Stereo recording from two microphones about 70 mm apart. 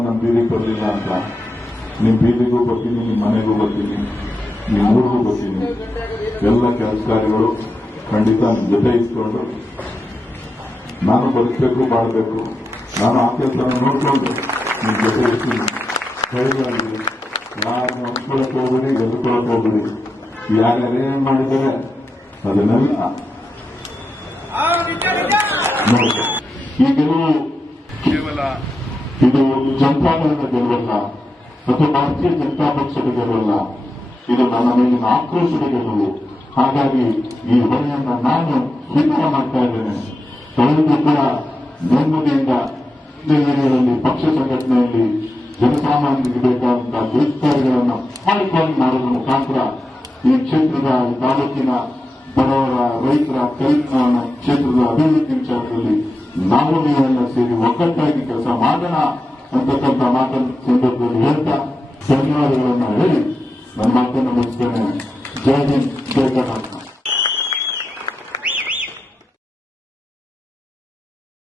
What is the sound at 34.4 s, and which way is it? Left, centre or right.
A man's voice, left.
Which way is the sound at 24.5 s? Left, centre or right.
Right.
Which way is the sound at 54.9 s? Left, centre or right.
Centre.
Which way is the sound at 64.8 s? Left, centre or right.
Centre.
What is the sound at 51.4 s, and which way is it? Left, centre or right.
A man's voice, centre.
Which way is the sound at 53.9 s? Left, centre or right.
Centre.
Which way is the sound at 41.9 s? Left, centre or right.
Left.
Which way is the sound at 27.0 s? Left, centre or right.
Centre.